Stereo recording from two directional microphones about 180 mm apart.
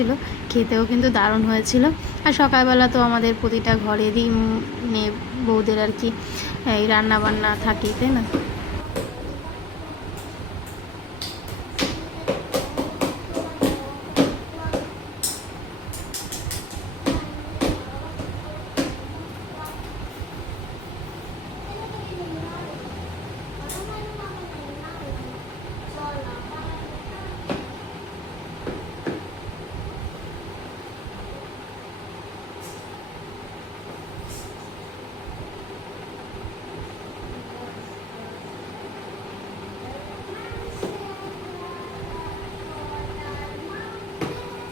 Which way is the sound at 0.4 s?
15° left (ahead or behind).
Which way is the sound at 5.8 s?
20° left (ahead or behind).